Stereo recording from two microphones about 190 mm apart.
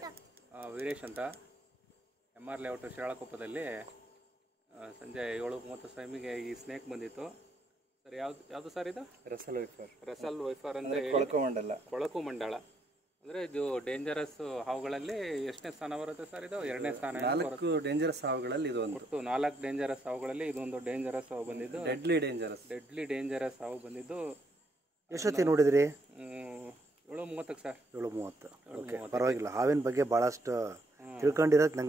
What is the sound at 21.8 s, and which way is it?
Speech, 60° right (ahead or behind).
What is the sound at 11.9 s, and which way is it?
Speech, centre (ahead or behind).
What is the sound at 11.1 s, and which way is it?
Speech, 35° right (ahead or behind).